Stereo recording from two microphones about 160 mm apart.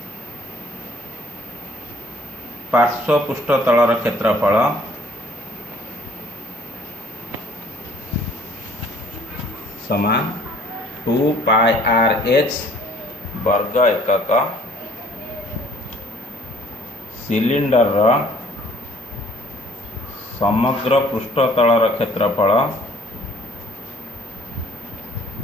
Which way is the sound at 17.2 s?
45° left (ahead or behind).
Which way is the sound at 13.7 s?
50° left (ahead or behind).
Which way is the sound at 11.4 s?
80° left.